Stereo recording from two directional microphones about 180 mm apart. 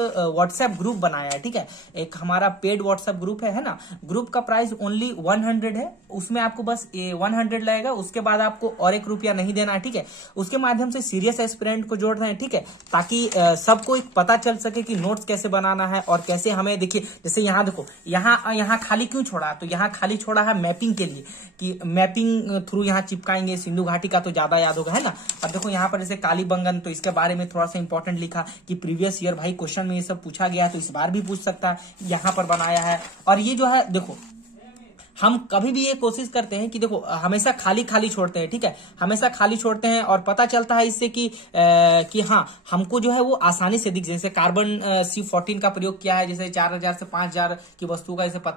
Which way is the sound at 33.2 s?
20° left (ahead or behind).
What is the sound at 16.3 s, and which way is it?
A woman's voice, 20° left (ahead or behind).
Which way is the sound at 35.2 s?
30° left (ahead or behind).